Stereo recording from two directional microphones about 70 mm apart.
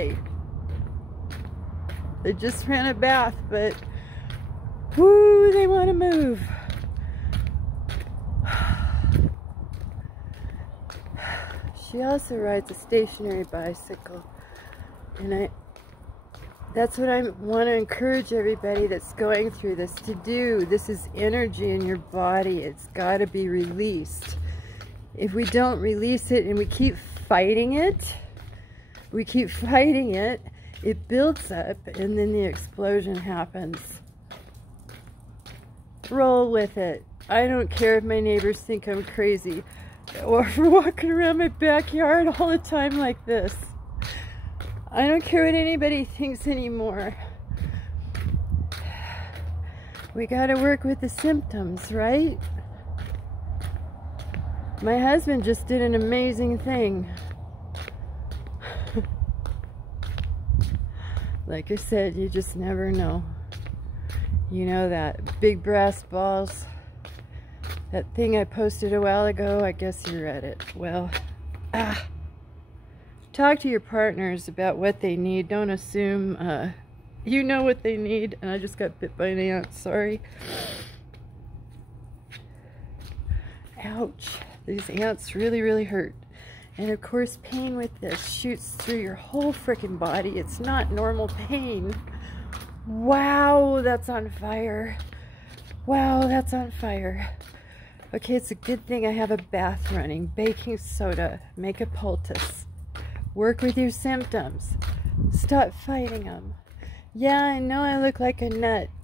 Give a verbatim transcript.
They just ran a bath, but whoo, they want to move. She also rides a stationary bicycle, and I that's what I want to encourage everybody that's going through this to do. This is energy in your body. It's got to be released. If we don't release it and we keep fighting it, we keep fighting it, it builds up and then the explosion happens. Roll with it. I don't care if my neighbors think I'm crazy or for walking around my backyard all the time like this. I don't care what anybody thinks anymore. We gotta work with the symptoms, right? My husband just did an amazing thing. Like I said, you just never know. You know that big brass balls, that thing I posted a while ago, I guess you read it. Well, ah. Talk to your partners about what they need. Don't assume uh, you know what they need. And I just got bit by an ant. Sorry. Ouch. These ants really, really hurt. And of course, pain with this shoots through your whole freaking body. It's not normal pain. Wow, that's on fire. Wow, that's on fire. Okay, it's a good thing I have a bath running. Baking soda. Make a poultice. Work with your symptoms. Stop fighting them. Yeah, I know I look like a nut.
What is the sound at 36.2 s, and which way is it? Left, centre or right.
Speech, left.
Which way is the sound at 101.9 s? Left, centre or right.
Left.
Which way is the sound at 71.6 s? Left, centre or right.
Centre.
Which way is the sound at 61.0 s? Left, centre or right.
Left.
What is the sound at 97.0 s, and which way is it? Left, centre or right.
Speech, left.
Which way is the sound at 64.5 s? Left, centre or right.
Left.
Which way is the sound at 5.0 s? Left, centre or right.
Left.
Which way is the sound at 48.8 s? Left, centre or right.
Left.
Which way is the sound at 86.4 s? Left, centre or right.
Left.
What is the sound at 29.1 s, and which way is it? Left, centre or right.
Speech, left.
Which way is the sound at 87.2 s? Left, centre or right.
Left.